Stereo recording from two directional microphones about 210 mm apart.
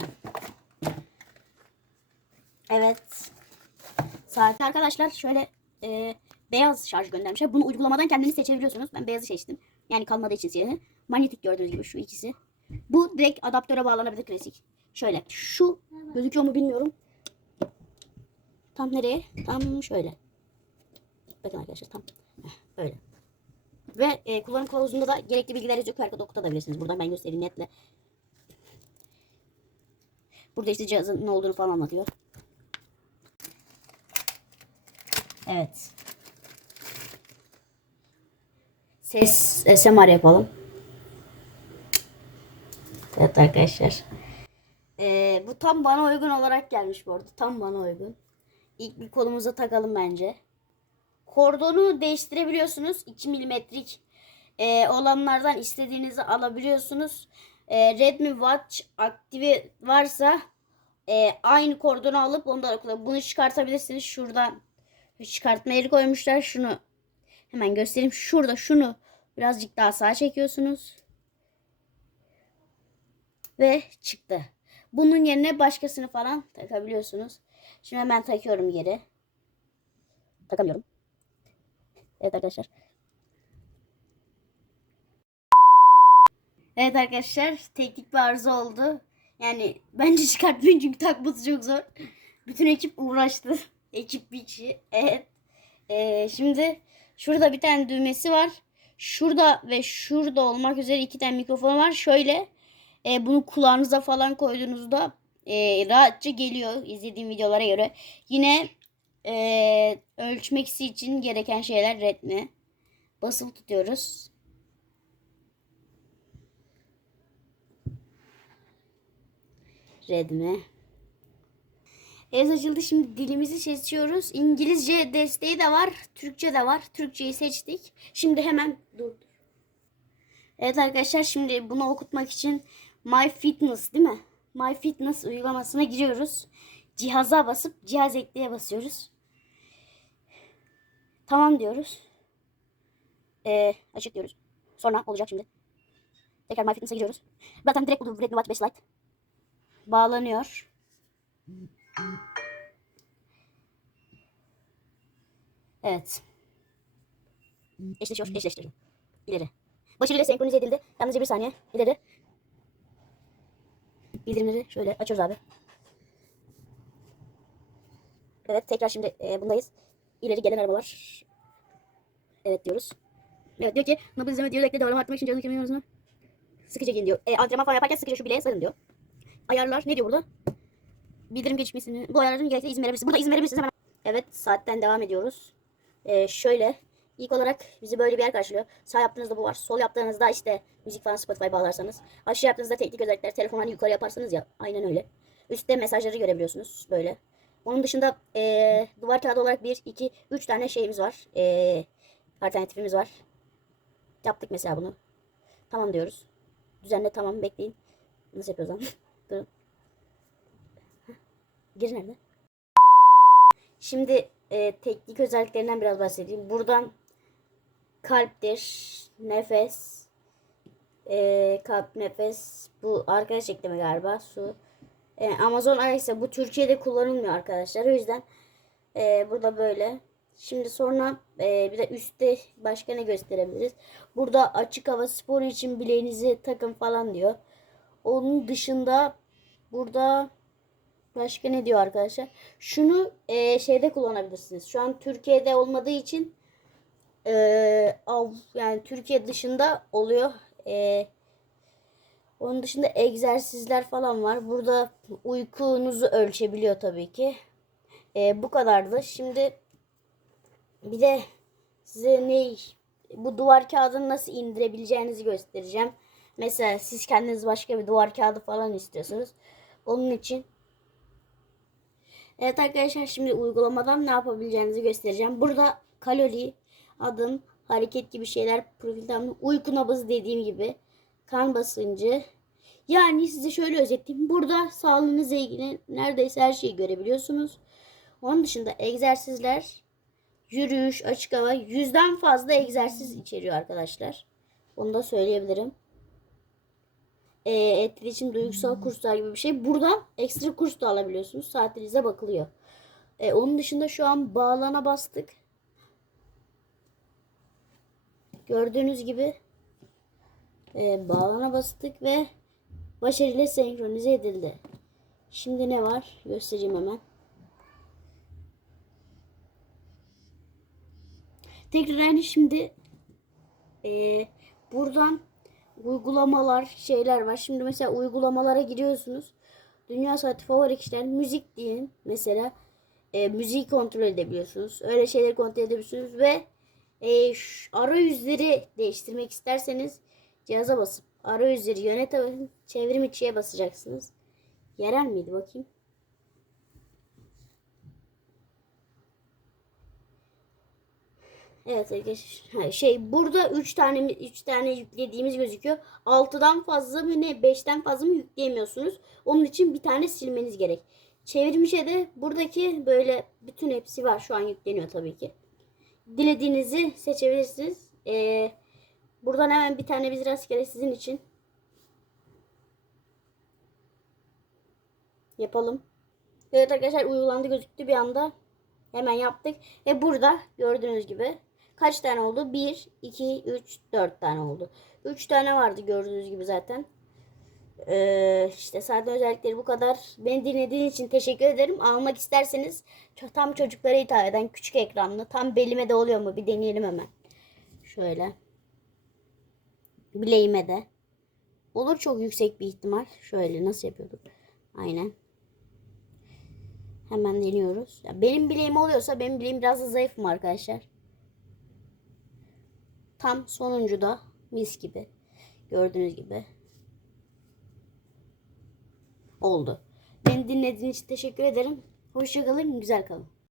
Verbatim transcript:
Evet. Saat arkadaşlar şöyle e, beyaz şarj göndermişler. Bunu uygulamadan kendiniz seçebiliyorsunuz. Ben beyazı seçtim. Yani kalmadığı için siyahı. Manyetik gördüğünüz gibi şu ikisi. Bu direkt adaptöre bağlanabilir klasik. Şöyle şu gözüküyor mu bilmiyorum. Tam nereye? Tam şöyle. Bakın arkadaşlar tam öyle. Ve e, kullanım kılavuzunda da gerekli bilgiler yazıyor. Q R kod okutabilirsiniz. Buradan ben göstereyim netle. Burada işte cihazın ne olduğunu falan anlatıyor. Evet. Ses S M R yapalım. Evet arkadaşlar. Ee, bu tam bana uygun olarak gelmiş bu arada. Tam bana uygun. İlk bir kolumuza takalım bence. Kordonu değiştirebiliyorsunuz. iki milimetrelik e, olanlardan istediğinizi alabiliyorsunuz. E, Redmi Watch aktive varsa e, aynı kordonu alıp onu da bunu çıkartabilirsiniz. Şuradan çıkartma yeri koymuşlar. Şunu hemen göstereyim. Şurada şunu birazcık daha sağa çekiyorsunuz. Ve çıktı. Bunun yerine başkasını falan takabiliyorsunuz. Şimdi hemen takıyorum geri. Takamıyorum. Evet arkadaşlar. Evet arkadaşlar. Teknik bir arıza oldu. Yani bence çıkartmayın çünkü takması çok zor. Bütün ekip uğraştı. Ekip bir kişi. Evet. Ee, şimdi şurada bir tane düğmesi var. Şurada ve şurada olmak üzere iki tane mikrofon var. Şöyle e, bunu kulağınıza falan koyduğunuzda e, rahatça geliyor izlediğim videolara göre. Yine e, ölçmeksi için gereken şeyler Redmi. Basılı tutuyoruz. Redmi. Evet açıldı. Şimdi dilimizi seçiyoruz. İngilizce desteği de var. Türkçe de var. Türkçeyi seçtik. Şimdi hemen dur. Evet arkadaşlar şimdi bunu okutmak için MyFitness değil mi? MyFitness uygulamasına giriyoruz. Cihaza basıp cihaz ekleye basıyoruz. Tamam diyoruz. Ee, açık diyoruz. Sonra olacak şimdi. Tekrar MyFitness'a giriyoruz. Zaten direkt buldum Redmi Watch beş Lite. Bağlanıyor. Evet. Eşleşiyor. Eşleştirdim. İleri. Başarıyla senkronize edildi. Yalnızca bir saniye. İleri. Bildirimleri şöyle açıyoruz abi. Evet. Tekrar şimdi e, bundayız. İleri gelen arabalar. Evet diyoruz. Evet diyor ki nabız izleme diyor. Ekle devamlı arttırmak için cihazın kemiği arasında sıkıca gelin diyor. E, antrenman falan yaparken sıkıca şu bileğe sarın diyor. Ayarlar. Ne diyor burada? Bildirim geçmesini. Bu ayarların gerekli izin verebilirsiniz. Burada izin verebilirsiniz hemen. Evet. Saatten devam ediyoruz. Ee, şöyle. İlk olarak bizi böyle bir yer karşılıyor. Sağ yaptığınızda bu var. Sol yaptığınızda işte müzik falan Spotify bağlarsanız. Aşağı yaptığınızda teknik özellikler. Telefonları yukarı yaparsanız ya. Aynen öyle. Üstte mesajları görebiliyorsunuz. Böyle. Onun dışında ee, duvar kağıdı olarak bir, iki, üç tane şeyimiz var. Ee, alternatifimiz var. Yaptık mesela bunu. Tamam diyoruz. Düzenle tamam bekleyin. Nasıl yapıyoruz lan? Durun. Geri nerede? Şimdi e, teknik özelliklerinden biraz bahsedeyim. Buradan kalptir, nefes, e, kalp, nefes, bu arkadaş ekleme galiba, su. E, Amazon Alexa bu Türkiye'de kullanılmıyor arkadaşlar. O yüzden e, burada böyle. Şimdi sonra e, bir de üstte başka ne gösterebiliriz? Burada açık hava sporu için bileğinizi takın falan diyor. Onun dışında burada başka ne diyor arkadaşlar? Şunu e, şeyde kullanabilirsiniz. Şu an Türkiye'de olmadığı için e, av, yani Türkiye dışında oluyor. E, onun dışında egzersizler falan var. Burada uykunuzu ölçebiliyor tabii ki. E, bu kadardı. Şimdi bir de size ne bu duvar kağıdını nasıl indirebileceğinizi göstereceğim. Mesela siz kendiniz başka bir duvar kağıdı falan istiyorsunuz. Onun için evet arkadaşlar, şimdi uygulamadan ne yapabileceğinizi göstereceğim. Burada kalori, adım, hareket gibi şeyler, profil tahmini, uyku nabızı dediğim gibi, kan basıncı. Yani size şöyle özetleyeyim. Burada sağlığınızla ilgili neredeyse her şeyi görebiliyorsunuz. Onun dışında egzersizler, yürüyüş, açık hava, yüzden fazla egzersiz içeriyor arkadaşlar. Onu da söyleyebilirim. E, etkileşim, duygusal kurslar gibi bir şey. Buradan ekstra kurs da alabiliyorsunuz. Saatinize bakılıyor. E, onun dışında şu an bağlana bastık. Gördüğünüz gibi e, bağlana bastık ve başarıyla senkronize edildi. Şimdi ne var? Göstereyim hemen. Tekrar aynı şimdi e, buradan uygulamalar, şeyler var. Şimdi mesela uygulamalara giriyorsunuz. Dünya saati, favori kişiler, müzik deyin. Mesela e, müziği kontrol edebiliyorsunuz. Öyle şeyleri kontrol edebiliyorsunuz ve e, arayüzleri değiştirmek isterseniz cihaza basıp arayüzleri yönetin, çevrim içiye basacaksınız. Yerel miydi bakayım? Evet arkadaşlar, şey burada üç tane üç tane yüklediğimiz gözüküyor. altıdan fazla mı ne, beşten fazla mı yükleyemiyorsunuz. Onun için bir tane silmeniz gerek. Çevirmişe de buradaki böyle bütün hepsi var. Şu an yükleniyor tabii ki. Dilediğinizi seçebilirsiniz. Ee, buradan hemen bir tane biz rastgele sizin için yapalım. Evet arkadaşlar, uygulandı gözüktü bir anda. Hemen yaptık. Ve burada gördüğünüz gibi kaç tane oldu? bir, iki, üç, dört tane oldu. üç tane vardı gördüğünüz gibi zaten. Ee, işte zaten özellikleri bu kadar. Beni dinlediğiniz için teşekkür ederim. Almak isterseniz tam çocuklara hitap eden küçük ekranlı. Tam belime de oluyor mu? Bir deneyelim hemen. Şöyle. Bileğime de. Olur çok yüksek bir ihtimal. Şöyle nasıl yapıyorduk? Aynen. Hemen deniyoruz. Ya benim bileğim oluyorsa benim bileğim biraz da zayıfım arkadaşlar. Tam sonuncuda mis gibi. Gördüğünüz gibi. Oldu. Beni dinlediğiniz için teşekkür ederim. Hoşça kalın, güzel kalın.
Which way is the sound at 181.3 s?
45° left (ahead or behind).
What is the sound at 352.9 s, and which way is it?
A woman's voice, 35° left (ahead or behind).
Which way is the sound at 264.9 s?
40° left (ahead or behind).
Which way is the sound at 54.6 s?
50° left (ahead or behind).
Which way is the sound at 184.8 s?
60° left (ahead or behind).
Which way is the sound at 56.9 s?
50° left (ahead or behind).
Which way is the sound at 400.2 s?
50° left (ahead or behind).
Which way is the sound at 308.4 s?
40° left (ahead or behind).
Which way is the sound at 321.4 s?
30° left (ahead or behind).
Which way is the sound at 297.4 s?
30° left (ahead or behind).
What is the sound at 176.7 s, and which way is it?
Speech, 25° left (ahead or behind).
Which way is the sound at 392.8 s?
65° left (ahead or behind).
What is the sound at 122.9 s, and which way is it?
A woman's voice, 45° left (ahead or behind).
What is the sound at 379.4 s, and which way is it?
A woman's voice, 30° left (ahead or behind).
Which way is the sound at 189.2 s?
30° left (ahead or behind).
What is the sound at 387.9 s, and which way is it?
Speech, 65° left (ahead or behind).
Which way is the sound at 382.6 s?
65° left (ahead or behind).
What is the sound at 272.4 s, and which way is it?
Speech, 30° left (ahead or behind).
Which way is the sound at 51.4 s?
50° left (ahead or behind).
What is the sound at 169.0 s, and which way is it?
A woman's voice, 10° left (ahead or behind).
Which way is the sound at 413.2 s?
45° left (ahead or behind).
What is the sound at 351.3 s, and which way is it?
A woman's voice, 35° left (ahead or behind).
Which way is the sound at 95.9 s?
45° left (ahead or behind).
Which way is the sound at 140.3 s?
30° left (ahead or behind).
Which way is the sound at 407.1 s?
40° left (ahead or behind).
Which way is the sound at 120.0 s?
25° left (ahead or behind).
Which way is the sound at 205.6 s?
30° left (ahead or behind).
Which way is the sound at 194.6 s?
55° left (ahead or behind).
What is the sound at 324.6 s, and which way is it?
A woman's voice, 45° left (ahead or behind).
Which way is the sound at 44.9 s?
35° left (ahead or behind).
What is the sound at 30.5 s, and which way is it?
A woman's voice, 35° left (ahead or behind).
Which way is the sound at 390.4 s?
25° left (ahead or behind).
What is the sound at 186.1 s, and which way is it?
A woman's voice, 30° left (ahead or behind).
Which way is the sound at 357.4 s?
25° left (ahead or behind).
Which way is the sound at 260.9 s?
30° left (ahead or behind).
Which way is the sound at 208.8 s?
55° left (ahead or behind).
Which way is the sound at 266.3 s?
50° left (ahead or behind).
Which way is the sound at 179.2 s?
40° left (ahead or behind).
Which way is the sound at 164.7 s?
30° left (ahead or behind).